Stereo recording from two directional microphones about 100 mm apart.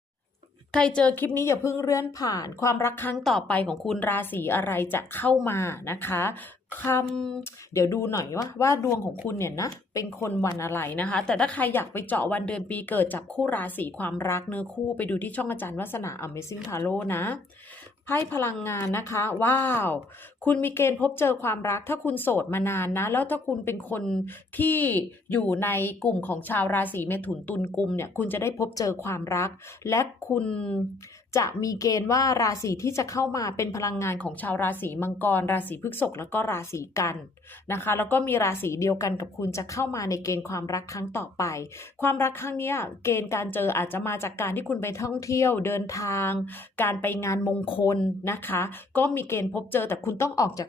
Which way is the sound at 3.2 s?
5° left (ahead or behind).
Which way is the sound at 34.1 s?
15° left (ahead or behind).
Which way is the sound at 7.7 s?
30° left (ahead or behind).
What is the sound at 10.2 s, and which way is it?
A woman's voice, 25° left (ahead or behind).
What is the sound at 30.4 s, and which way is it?
Speech, 10° left (ahead or behind).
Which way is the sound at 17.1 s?
20° left (ahead or behind).